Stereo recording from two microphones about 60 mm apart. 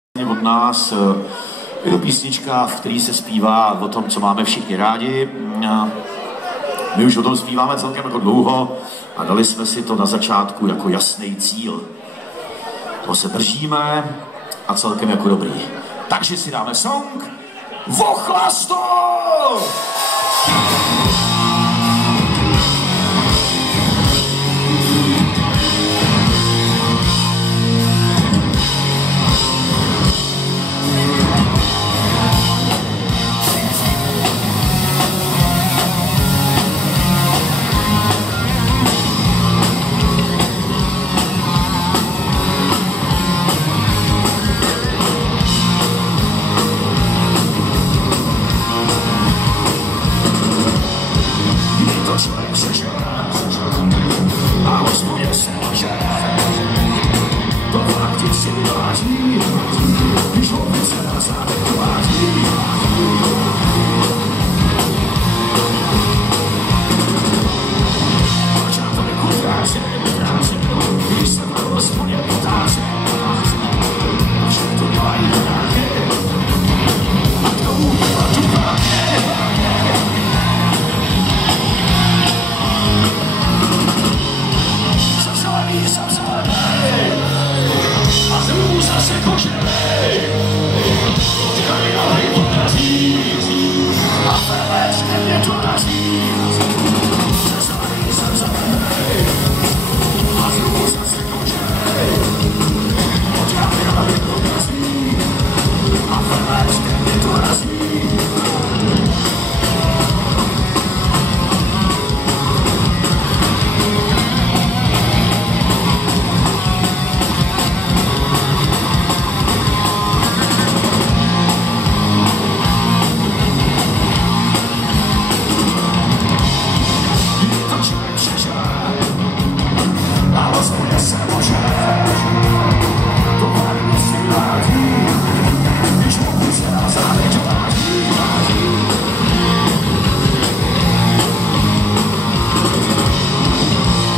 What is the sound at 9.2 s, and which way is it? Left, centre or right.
A man's voice, left.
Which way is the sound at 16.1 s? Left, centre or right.
Left.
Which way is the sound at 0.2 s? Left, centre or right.
Left.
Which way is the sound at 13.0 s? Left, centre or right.
Left.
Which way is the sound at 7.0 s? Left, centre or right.
Left.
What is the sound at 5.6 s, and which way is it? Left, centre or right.
Speech, left.